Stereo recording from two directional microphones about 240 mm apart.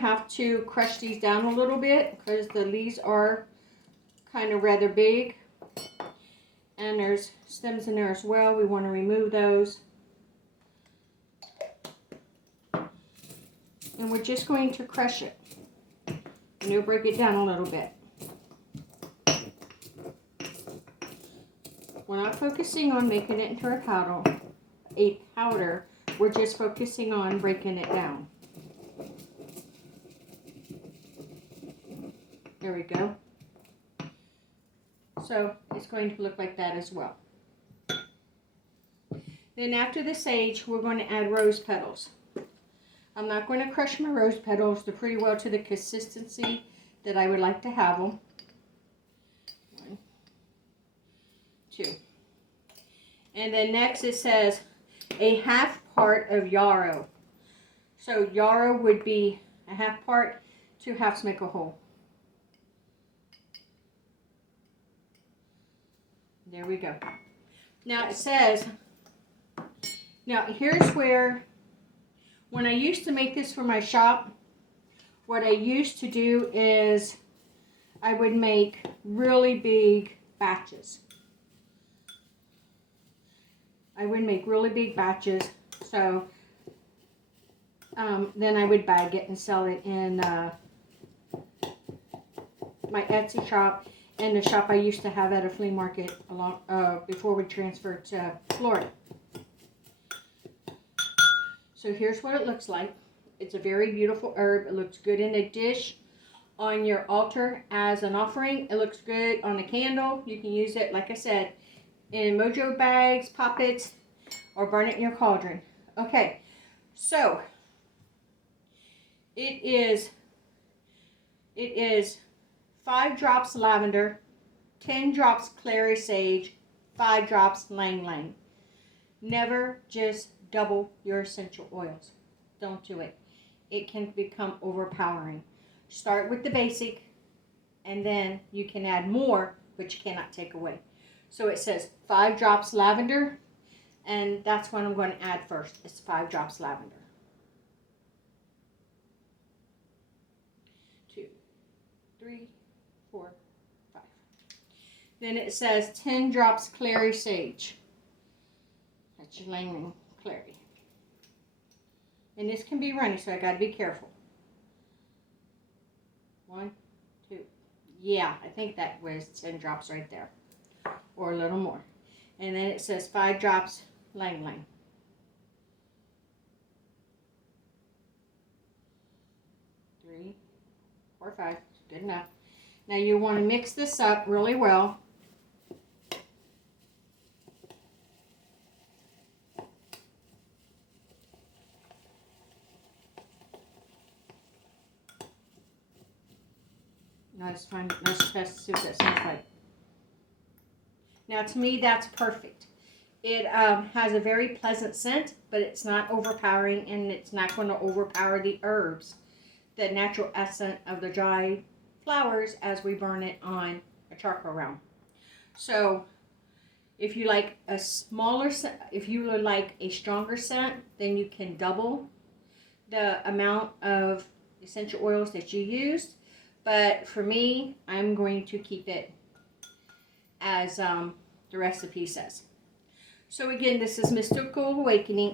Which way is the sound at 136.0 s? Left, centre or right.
Centre.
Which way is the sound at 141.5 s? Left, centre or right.
Centre.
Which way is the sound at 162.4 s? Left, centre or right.
Centre.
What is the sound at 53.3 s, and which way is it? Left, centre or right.
A woman's voice, centre.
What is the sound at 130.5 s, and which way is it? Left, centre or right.
A woman's voice, centre.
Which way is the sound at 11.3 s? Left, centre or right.
Centre.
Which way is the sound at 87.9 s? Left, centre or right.
Centre.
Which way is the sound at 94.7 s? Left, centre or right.
Centre.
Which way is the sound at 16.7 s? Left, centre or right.
Centre.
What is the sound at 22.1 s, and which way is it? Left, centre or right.
Speech, centre.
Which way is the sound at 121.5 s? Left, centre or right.
Centre.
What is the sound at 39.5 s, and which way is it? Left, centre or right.
Speech, centre.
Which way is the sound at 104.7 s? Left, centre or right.
Centre.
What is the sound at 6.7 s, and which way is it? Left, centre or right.
Speech, centre.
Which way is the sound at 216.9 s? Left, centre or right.
Centre.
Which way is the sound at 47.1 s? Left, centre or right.
Centre.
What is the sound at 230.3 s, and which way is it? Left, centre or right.
A woman's voice, centre.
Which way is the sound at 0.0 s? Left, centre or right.
Centre.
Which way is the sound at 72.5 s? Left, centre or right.
Centre.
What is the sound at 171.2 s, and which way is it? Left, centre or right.
A woman's voice, centre.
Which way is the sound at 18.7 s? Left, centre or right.
Centre.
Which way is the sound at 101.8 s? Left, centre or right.
Centre.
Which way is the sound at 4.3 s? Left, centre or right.
Centre.